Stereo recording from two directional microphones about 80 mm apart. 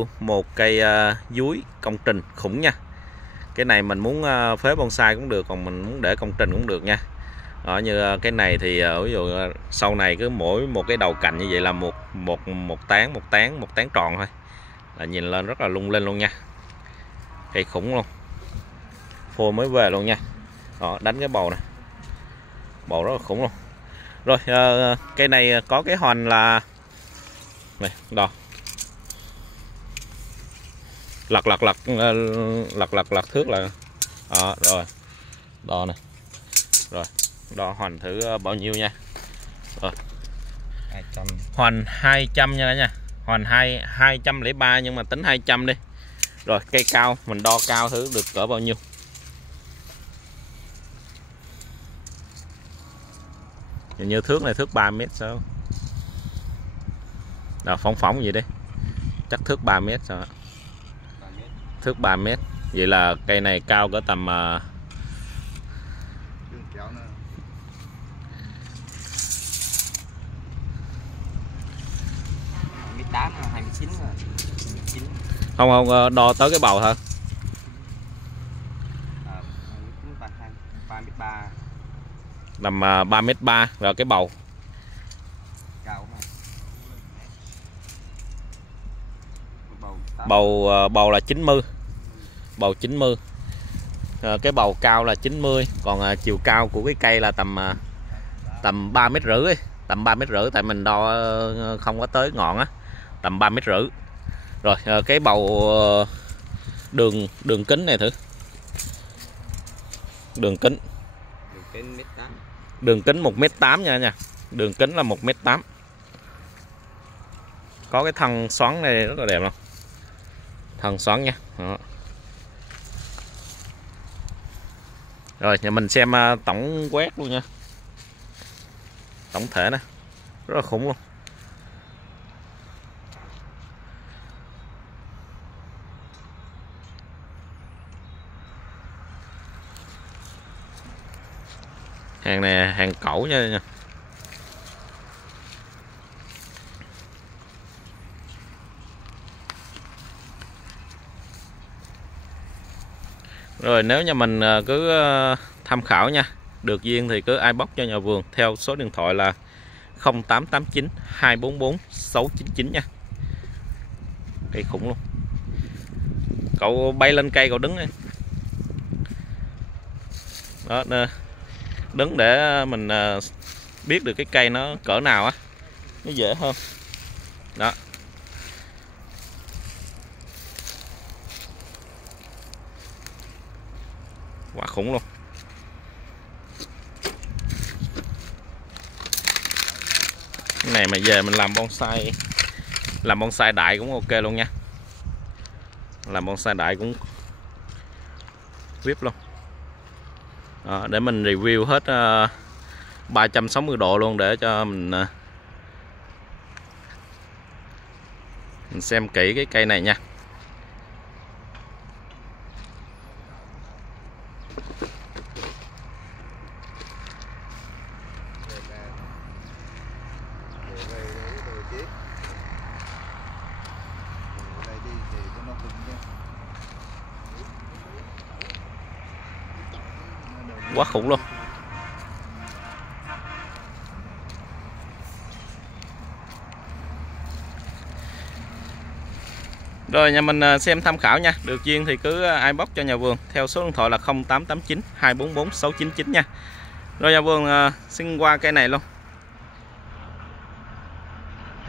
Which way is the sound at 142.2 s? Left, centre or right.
Centre.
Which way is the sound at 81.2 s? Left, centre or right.
Centre.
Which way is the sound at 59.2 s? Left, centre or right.
Right.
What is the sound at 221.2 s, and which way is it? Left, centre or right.
Vehicle, right.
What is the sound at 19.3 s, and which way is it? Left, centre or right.
Speech, right.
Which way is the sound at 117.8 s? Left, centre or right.
Right.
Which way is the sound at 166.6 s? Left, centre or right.
Centre.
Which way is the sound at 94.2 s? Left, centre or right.
Right.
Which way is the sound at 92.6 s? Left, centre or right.
Right.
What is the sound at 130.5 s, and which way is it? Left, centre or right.
Speech, right.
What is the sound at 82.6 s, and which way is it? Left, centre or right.
Speech, right.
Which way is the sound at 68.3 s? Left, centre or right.
Right.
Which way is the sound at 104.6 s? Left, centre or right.
Right.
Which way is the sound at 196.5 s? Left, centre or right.
Centre.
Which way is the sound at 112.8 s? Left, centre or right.
Right.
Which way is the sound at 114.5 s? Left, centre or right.
Right.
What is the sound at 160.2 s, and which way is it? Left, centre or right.
Speech, centre.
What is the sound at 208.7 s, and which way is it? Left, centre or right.
Speech, centre.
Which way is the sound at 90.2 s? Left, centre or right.
Right.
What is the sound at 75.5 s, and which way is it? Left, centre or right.
Speech, right.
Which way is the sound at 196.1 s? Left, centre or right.
Centre.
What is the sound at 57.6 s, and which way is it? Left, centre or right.
Speech, right.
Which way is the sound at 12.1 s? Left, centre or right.
Right.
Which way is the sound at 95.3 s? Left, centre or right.
Right.